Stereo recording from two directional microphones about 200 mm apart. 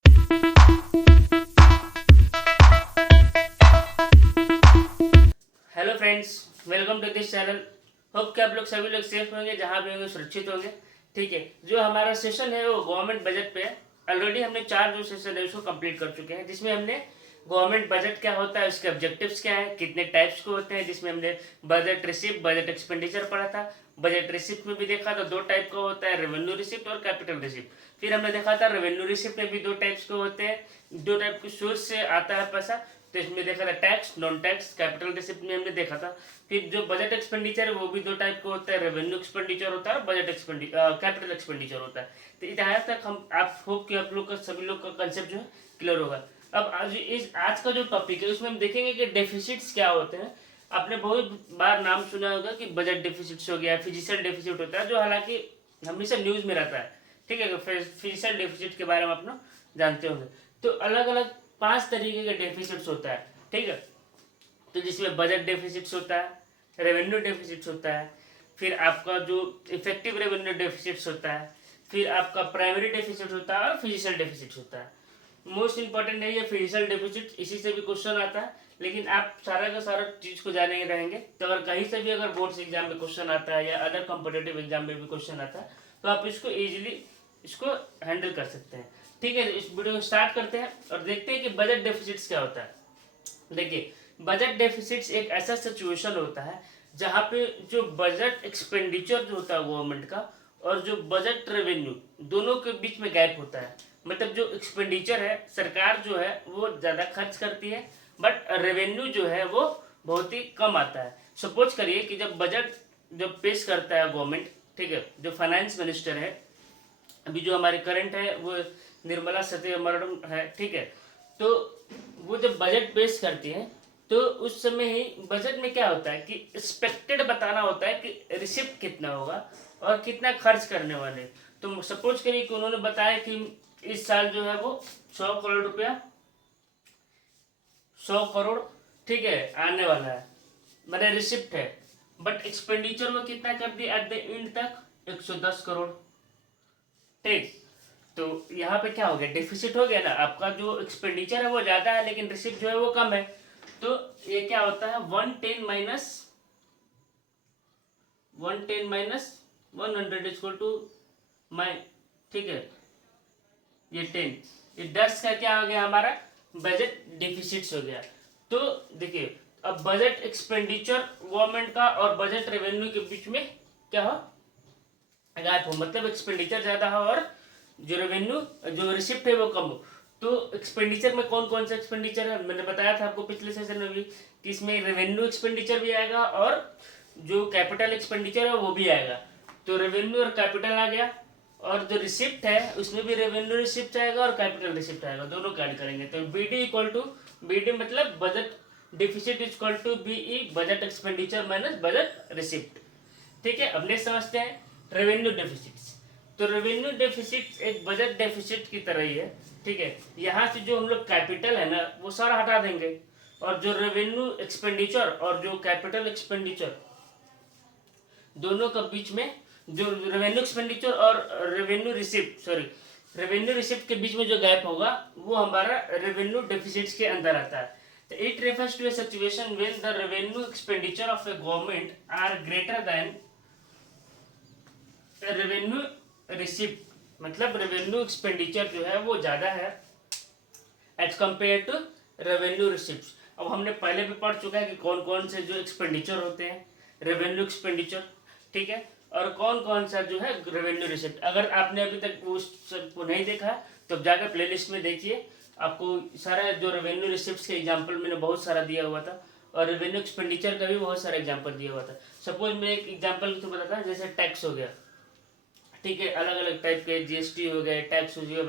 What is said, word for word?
Hello friends, welcome to this channel. Hope कि आप लोग सभी लोग सेफ होंगे, जहाँ भी होंगे सुरक्षित होंगे। ठीक है, जो हमारा सेशन है वो गवर्नमेंट बजट पे है। ऑलरेडी हमने चार जो सेशन है उसको कंप्लीट कर चुके हैं, जिसमें हमने गवर्नमेंट बजट क्या होता है, उसके ऑब्जेक्टिव्स क्या हैं, कितने टाइप्स को होते हैं, जिसमें हमने बजट रिसिप्ट, बजट एक्सपेंडिचर पढ़ा था। बजट रिसिप्ट में भी देखा था दो टाइप का होता है, रेवेन्यू रिसिप्ट और कैपिटल रिसिप्ट। फिर हमने देखा था रेवेन्यू रिसिप्ट में भी दो टाइप्स के होते हैं, दो टाइप के सोर्स से आता है पैसा। तो इसमें देखा था tax, non tax. Capital receipt में हमने देखा था। फिर जो बजट एक्सपेंडिचर है वो भी दो टाइप का होता है, रेवेन्यू एक्सपेंडिचर होता है और बजट एक्सपेंडिचर कैपिटल एक्सपेंडिचर होता है। तो यहाँ तक हम आप होप कि आप लोग का सभी लोग का कंसेप्ट जो है क्लियर होगा। अब आज इस आज का जो टॉपिक है उसमें हम देखेंगे कि डेफिसिट्स क्या होते हैं। आपने बहुत बार नाम सुना होगा कि बजट डेफिसिट्स हो गया, फिजिकल डेफिसिट होता है, जो हालांकि हमेशा न्यूज़ में रहता है। ठीक है, फिजिकल डेफिसिट के बारे में आप लोग जानते होंगे। तो अलग अलग पांच तरीके के डेफिसिट्स होता है। ठीक है, तो जिसमें बजट डेफिसिट्स होता है, रेवेन्यू डेफिसिट्स होता है, फिर आपका जो इफेक्टिव रेवेन्यू डेफिसिट्स होता है, फिर आपका प्राइमरी डेफिसिट होता है और फिजिकल डेफिसिट होता है। मोस्ट इंपॉर्टेंट है ये फिजिकल डेफिसिट, इसी से भी क्वेश्चन आता है। लेकिन आप सारा का सारा चीज़ को जाने रहेंगे तो अगर कहीं से भी अगर बोर्ड्स एग्जाम में क्वेश्चन आता है या अदर कॉम्पिटिटिव एग्जाम में भी क्वेश्चन आता है तो आप इसको इजीली इसको हैंडल कर सकते हैं। ठीक है, इस वीडियो को स्टार्ट करते हैं और देखते हैं कि बजट डेफिसिट्स क्या होता है। देखिए, बजट डेफिसिट्स एक ऐसा सिचुएशन होता है जहाँ पे जो बजट एक्सपेंडिचर जो होता है गवर्नमेंट का और जो बजट रेवेन्यू दोनों के बीच में गैप होता है। मतलब जो एक्सपेंडिचर है, सरकार जो है वो ज़्यादा खर्च करती है, बट रेवेन्यू जो है वो बहुत ही कम आता है। सपोज करिए कि जब बजट जब पेश करता है गवर्नमेंट, ठीक है, जो फाइनेंस मिनिस्टर है अभी जो हमारे करंट है वो निर्मला सीतारमण है। ठीक है, तो वो जब बजट पेश करती है तो उस समय ही बजट में क्या होता है कि एक्सपेक्टेड बताना होता है कि रिसिप्ट कितना होगा और कितना खर्च करने वाले। तो सपोज करिए कि उन्होंने बताया कि इस साल जो है वो सौ करोड़ रुपया सौ करोड़ ठीक है आने वाला है, मैंने रिसिप्ट है, बट एक्सपेंडिचर वो कितना कर दिया एट द एंड तक एक सौ दस करोड़। ठीक, तो यहाँ पे क्या हो गया, डेफिसिट हो गया ना। आपका जो एक्सपेंडिचर है वो ज़्यादा है लेकिन रिसिप्ट जो है वो कम है। तो ये क्या होता है, one ten minus one ten minus one hundred equal to माइ ठीक है ये टेन, ये दस का क्या हो गया हमारा बजट डेफिसिट्स हो गया। तो देखिए, अब बजट एक्सपेंडिचर गवर्नमेंट का और बजट रेवेन्यू के बीच में क्या हो, गैप हो, मतलब एक्सपेंडिचर ज़्यादा हो और जो रेवेन्यू जो रिसिप्ट है वो कम हो। तो एक्सपेंडिचर में कौन कौन सा एक्सपेंडिचर है, मैंने बताया था आपको पिछले सेशन में भी कि इसमें रेवेन्यू एक्सपेंडिचर भी आएगा और जो कैपिटल एक्सपेंडिचर है वो भी आएगा। तो रेवेन्यू और कैपिटल आ गया, और जो रिसिप्ट है उसमें भी रेवेन्यू रिसिप्ट आएगा और कैपिटल रिसिप्ट आएगा, दोनों ऐड करेंगे। तो B D equal to be D मतलब budget deficit equal to B E budget expenditure minus budget receipt. ठीक है, अब नेक्स्ट समझते हैं रेवेन्यू डेफिसिट्स। तो रेवेन्यू डेफिसिट एक बजट डेफिसिट की तरह ही है। ठीक है, यहाँ से जो हम लोग कैपिटल है ना वो सारा हटा देंगे और जो रेवेन्यू एक्सपेंडिचर और जो कैपिटल एक्सपेंडिचर दोनों के बीच में जो रेवेन्यू एक्सपेंडिचर और revenue receipt sorry revenue receipt के बीच में जो गैप होगा वो हमारा रेवेन्यू डेफिसिट्स के अंदर आता है। तो it refers to A situation when the revenue expenditure of A government are greater than revenue receipt, मतलब रेवेन्यू एक्सपेंडिचर जो है वो ज़्यादा है as compare to revenue receipt. अब हमने पहले भी पढ़ चुका है कि कौन कौन से जो एक्सपेंडिचर होते हैं रेवेन्यू एक्सपेंडिचर, ठीक है, और कौन कौन सा जो है रेवेन्यू रिसिप्ट। अगर आपने अभी तक वो सबको नहीं देखा तो जाकर प्लेलिस्ट में देखिए, आपको सारा जो रेवेन्यू रिसिप्ट के एग्जाम्पल मैंने बहुत सारा दिया हुआ था और रेवेन्यू एक्सपेंडिचर का भी बहुत सारा एग्जाम्पल दिया हुआ था। सपोज मैं एक एग्जाम्पल तो बताता हूँ, जैसे टैक्स हो गया, ठीक है, अलग अलग टाइप के जीएसटी हो गए, टैक्स हो गया,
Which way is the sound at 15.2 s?
10° right (ahead or behind).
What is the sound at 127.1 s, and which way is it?
Speech, 5° right (ahead or behind).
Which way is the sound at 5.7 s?
10° right (ahead or behind).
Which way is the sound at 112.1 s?
5° right (ahead or behind).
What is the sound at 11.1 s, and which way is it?
Speech, 15° right (ahead or behind).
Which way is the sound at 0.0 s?
Centre (ahead or behind).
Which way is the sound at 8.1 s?
10° right (ahead or behind).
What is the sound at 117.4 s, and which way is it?
Speech, 5° right (ahead or behind).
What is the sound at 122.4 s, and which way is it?
A man's voice, 20° right (ahead or behind).